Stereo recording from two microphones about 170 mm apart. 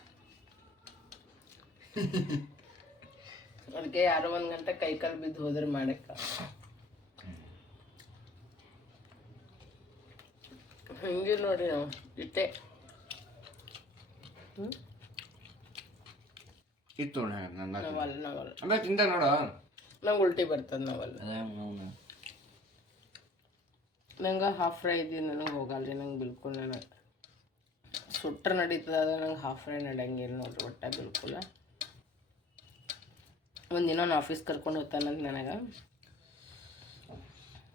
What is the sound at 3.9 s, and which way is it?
A man's voice, 10° left (ahead or behind).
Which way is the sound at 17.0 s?
30° right (ahead or behind).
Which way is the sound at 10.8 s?
15° left (ahead or behind).